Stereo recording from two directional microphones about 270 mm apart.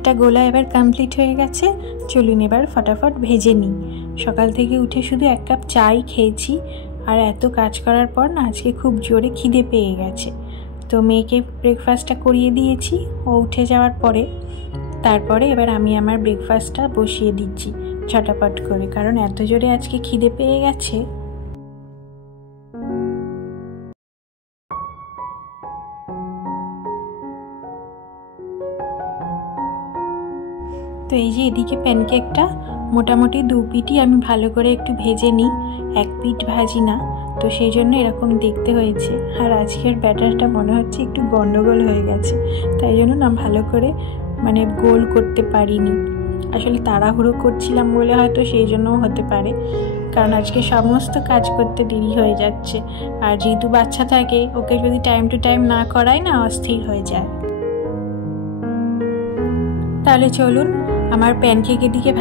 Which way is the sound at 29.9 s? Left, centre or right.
Centre.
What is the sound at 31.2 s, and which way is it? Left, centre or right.
A woman's voice, centre.